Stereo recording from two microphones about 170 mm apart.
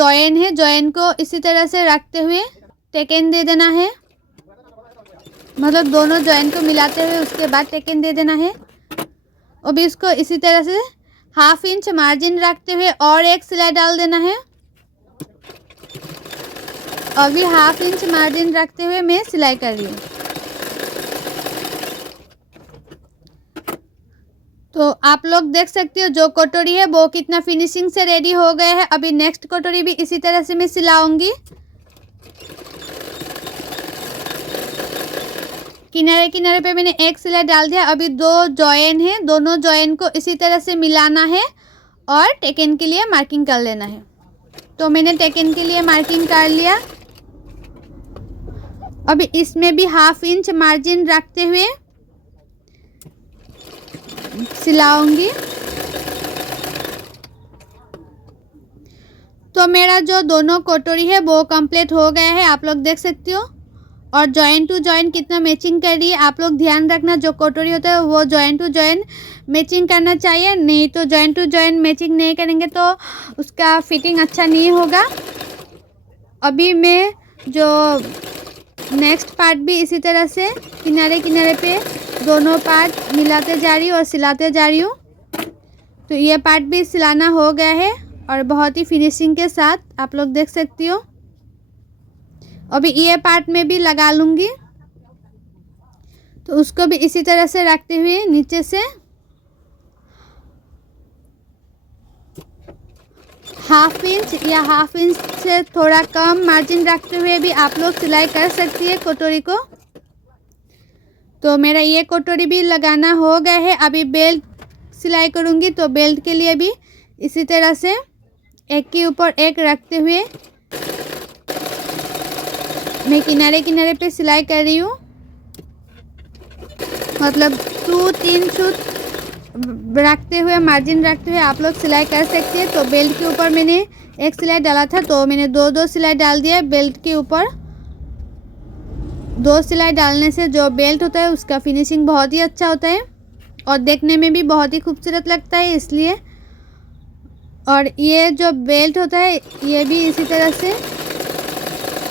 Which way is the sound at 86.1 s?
20° right (ahead or behind).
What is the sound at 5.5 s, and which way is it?
A woman's voice, 20° right (ahead or behind).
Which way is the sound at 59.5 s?
25° right (ahead or behind).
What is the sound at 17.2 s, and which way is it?
A woman's voice, 20° right (ahead or behind).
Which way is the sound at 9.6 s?
20° right (ahead or behind).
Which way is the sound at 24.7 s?
20° right (ahead or behind).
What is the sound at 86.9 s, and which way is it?
A child's voice, 20° right (ahead or behind).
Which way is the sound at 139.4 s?
15° right (ahead or behind).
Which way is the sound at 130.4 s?
15° right (ahead or behind).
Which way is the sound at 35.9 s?
25° right (ahead or behind).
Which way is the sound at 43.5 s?
20° right (ahead or behind).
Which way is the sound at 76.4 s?
15° right (ahead or behind).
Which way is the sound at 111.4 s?
20° right (ahead or behind).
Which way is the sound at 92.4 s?
15° right (ahead or behind).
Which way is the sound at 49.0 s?
20° right (ahead or behind).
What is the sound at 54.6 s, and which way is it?
Speech, 20° right (ahead or behind).